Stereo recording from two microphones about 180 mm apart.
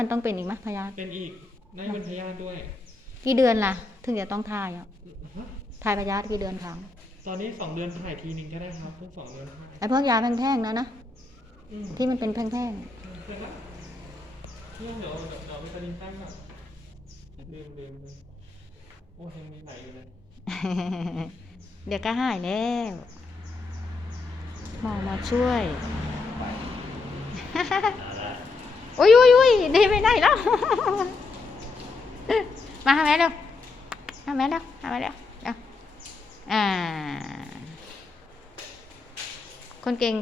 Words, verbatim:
มันต้องเป็นอีกไหมพยาธิเป็นอีกน่าจะเป็นพยาธิด้วยกี่เดือนล่ะถึงจะต้องถ่ายอ่ะถ่ายพยาธิกี่เดือนครั้งตอนนี้สองเดือนถ่ายทีนึงก็ได้ครับทุกสองเดือนถ่ายไอ้พวกยาแพงๆนะนะที่มันเป็นแพงๆเดี๋ยวนะเดี๋ยวเดี๋ยวเดี๋ยววิตามินตั้งก่อนลืมลืมเลยโอ้ยังมีไหนอยู่เลยเดี๋ยวก็หายแล้วหมอมาช่วยอุ้ยอุ้ยอุ้ยดีไปไหนแล้วมาหาแม่เร็วหาแม่เร็วหาแม่เร็วเร็วอ่าคนเก่ง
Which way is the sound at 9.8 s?
20° right (ahead or behind).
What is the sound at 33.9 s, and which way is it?
Duck, centre (ahead or behind).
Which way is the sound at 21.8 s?
Centre (ahead or behind).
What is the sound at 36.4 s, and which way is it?
Speech, centre (ahead or behind).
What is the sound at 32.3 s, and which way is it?
Speech, centre (ahead or behind).